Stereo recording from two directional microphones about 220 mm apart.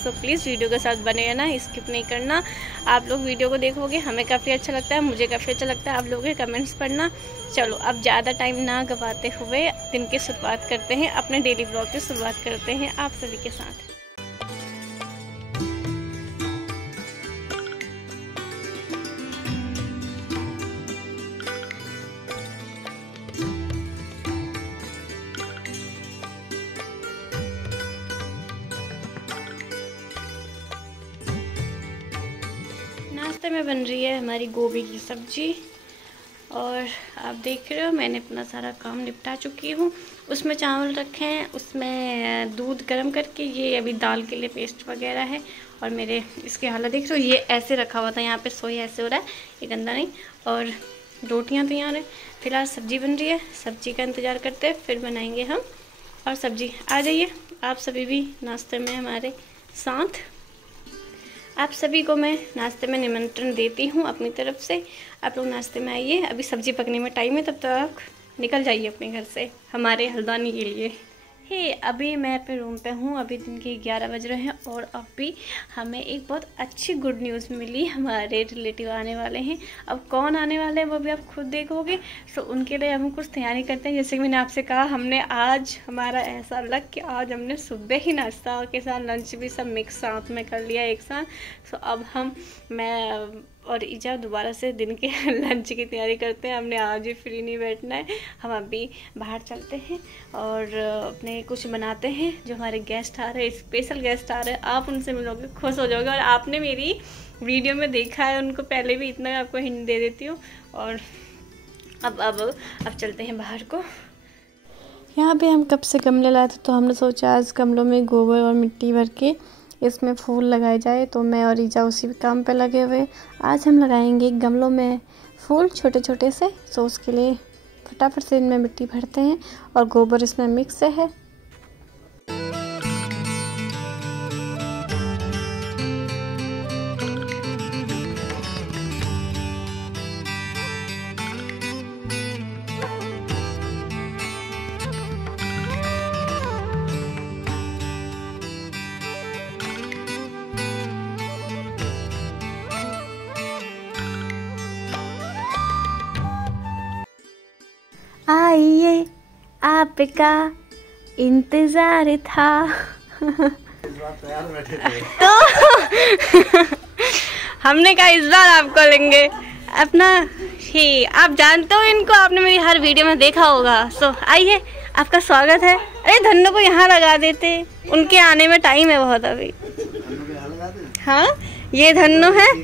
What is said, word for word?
तो please video के साथ बने रहना, स्किप नहीं करना। आप लोग वीडियो को देखोगे, हमें काफ़ी अच्छा लगता है, मुझे काफ़ी अच्छा लगता है आप लोगों के कमेंट्स पढ़ना। चलो अब ज़्यादा टाइम ना गवाते हुए दिन की शुरुआत करते हैं, अपने डेली ब्लॉग की शुरुआत करते हैं आप सभी के साथ। नाश्ते में बन रही है हमारी गोभी की सब्जी और आप देख रहे हो मैंने अपना सारा काम निपटा चुकी हूँ। उसमें चावल रखे हैं, उसमें दूध गर्म करके, ये अभी दाल के लिए पेस्ट वगैरह है। और मेरे इसकी हालत देख रहे हो, ये ऐसे रखा हुआ था, यहाँ पे सोई ऐसे हो रहा है, ये गंदा नहीं। और रोटियाँ तैयार हैं, फिलहाल सब्जी बन रही है, सब्जी का इंतज़ार करते हैं फिर बनाएंगे हम और सब्जी। आ जाइए आप सभी भी नाश्ते में हमारे साथ। आप सभी को मैं नाश्ते में निमंत्रण देती हूँ अपनी तरफ से, आप लोग नाश्ते में आइए। अभी सब्ज़ी पकने में टाइम है, तब तक आप निकल जाइए अपने घर से हमारे हल्द्वानी के लिए। हे अभी मैं अपने रूम पे हूँ, अभी दिन के ग्यारह बज रहे हैं और अभी हमें एक बहुत अच्छी गुड न्यूज़ मिली। हमारे रिलेटिव आने वाले हैं, अब कौन आने वाले हैं वो भी आप खुद देखोगे। तो उनके लिए हम कुछ तैयारी करते हैं। जैसे कि मैंने आपसे कहा, हमने आज हमारा ऐसा लग कि आज हमने सुबह ही नाश्ता के साथ लंच भी सब मिक्स साथ में कर लिया एक साथ। तो अब हम मैं और ईजा दोबारा से दिन के लंच की तैयारी करते हैं। हमने आज भी फ्री नहीं बैठना है, हम अभी बाहर चलते हैं और अपने कुछ बनाते हैं। जो हमारे गेस्ट आ रहे हैं, स्पेशल गेस्ट आ रहे हैं, आप उनसे मिलोगे, खुश हो जाओगे। और आपने मेरी वीडियो में देखा है उनको पहले भी, इतना आपको हिंट दे देती हूँ। और अब अब अब चलते हैं बाहर को। यहाँ पे हम कब से गमले लाए थे, तो हमने सोचा आज गमलों में गोबर और मिट्टी भर के इसमें फूल लगाए जाए। तो मैं और ईजा उसी काम पे लगे हुए। आज हम लगाएंगे गमलों में फूल छोटे छोटे से। सो उसके लिए फटाफट से इनमें मिट्टी भरते हैं और गोबर इसमें मिक्स है। आइए आपका इंतजार था। तो हमने कहा इस बार आपको लेंगे अपना ही। आप जानते हो इनको, आपने मेरी हर वीडियो में देखा होगा। सो आइए, आपका स्वागत है। अरे धन्नो को यहाँ लगा देते, उनके आने में टाइम है बहुत अभी। हाँ ये धन्नो है।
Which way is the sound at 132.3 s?
Centre (ahead or behind).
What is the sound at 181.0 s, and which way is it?
Speech, 20° left (ahead or behind).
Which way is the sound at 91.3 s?
Centre (ahead or behind).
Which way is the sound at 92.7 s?
Centre (ahead or behind).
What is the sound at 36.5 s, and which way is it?
Speech, 10° left (ahead or behind).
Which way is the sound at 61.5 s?
5° left (ahead or behind).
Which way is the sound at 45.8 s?
5° left (ahead or behind).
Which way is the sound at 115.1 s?
25° right (ahead or behind).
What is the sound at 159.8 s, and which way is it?
Child singing, 10° right (ahead or behind).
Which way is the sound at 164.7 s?
5° left (ahead or behind).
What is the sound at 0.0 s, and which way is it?
Speech, centre (ahead or behind).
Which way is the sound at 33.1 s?
Centre (ahead or behind).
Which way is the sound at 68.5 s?
Centre (ahead or behind).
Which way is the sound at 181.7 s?
5° left (ahead or behind).